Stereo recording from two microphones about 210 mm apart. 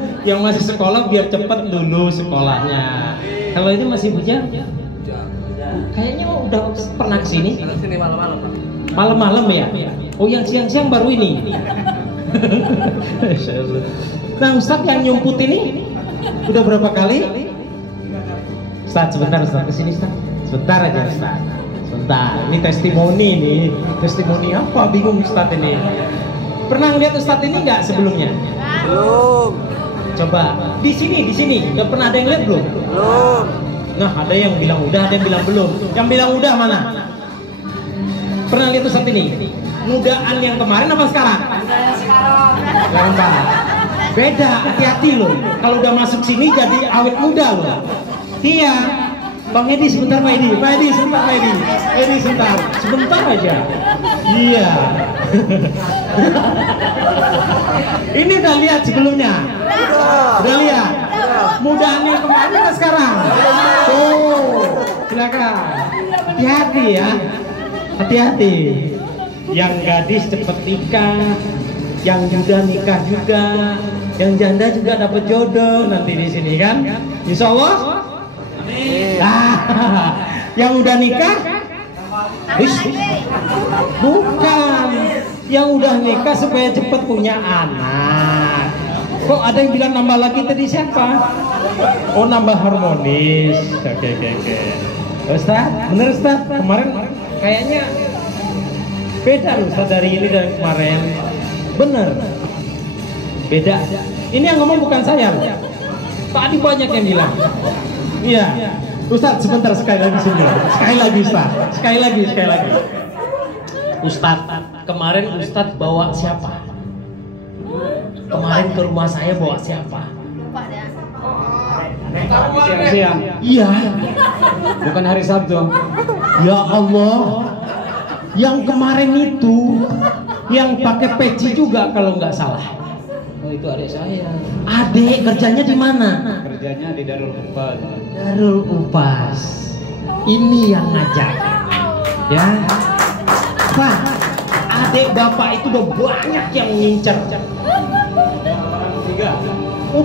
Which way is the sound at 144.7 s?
15° left (ahead or behind).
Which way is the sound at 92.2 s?
15° left (ahead or behind).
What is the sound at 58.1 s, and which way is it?
A woman's voice, 15° left (ahead or behind).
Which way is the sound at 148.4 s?
15° left (ahead or behind).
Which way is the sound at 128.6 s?
15° left (ahead or behind).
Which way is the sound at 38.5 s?
20° left (ahead or behind).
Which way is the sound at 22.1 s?
20° left (ahead or behind).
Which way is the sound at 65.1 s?
20° left (ahead or behind).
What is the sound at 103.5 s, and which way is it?
Speech, 15° left (ahead or behind).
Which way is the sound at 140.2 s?
15° left (ahead or behind).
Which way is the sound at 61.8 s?
20° left (ahead or behind).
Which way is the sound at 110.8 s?
15° left (ahead or behind).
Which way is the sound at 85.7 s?
15° left (ahead or behind).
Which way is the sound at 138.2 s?
15° left (ahead or behind).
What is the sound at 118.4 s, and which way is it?
A man's voice, 15° left (ahead or behind).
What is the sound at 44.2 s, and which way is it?
A woman's voice, 20° left (ahead or behind).